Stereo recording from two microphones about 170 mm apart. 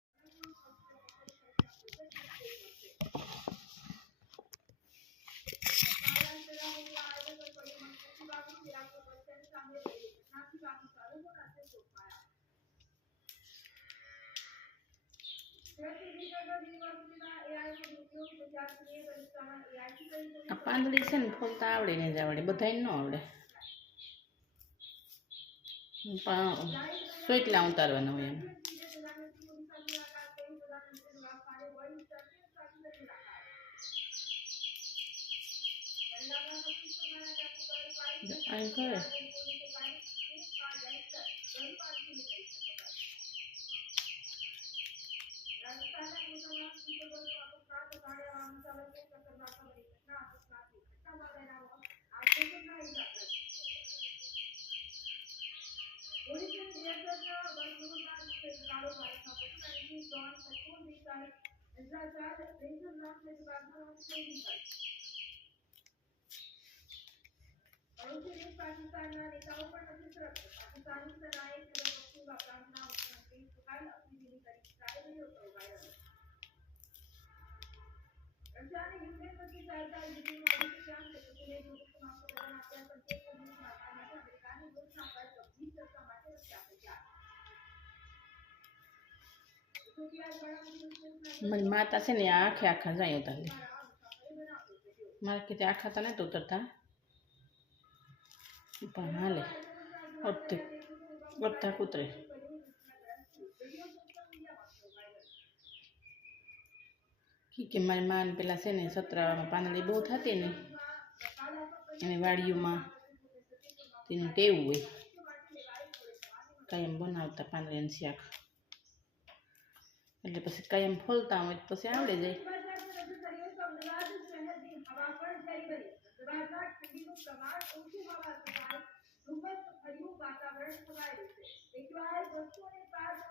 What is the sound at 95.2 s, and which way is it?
A woman's voice, 25° right (ahead or behind).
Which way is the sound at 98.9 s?
25° right (ahead or behind).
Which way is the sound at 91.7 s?
20° right (ahead or behind).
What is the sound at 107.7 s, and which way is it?
A woman's voice, 25° right (ahead or behind).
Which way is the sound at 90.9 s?
20° left (ahead or behind).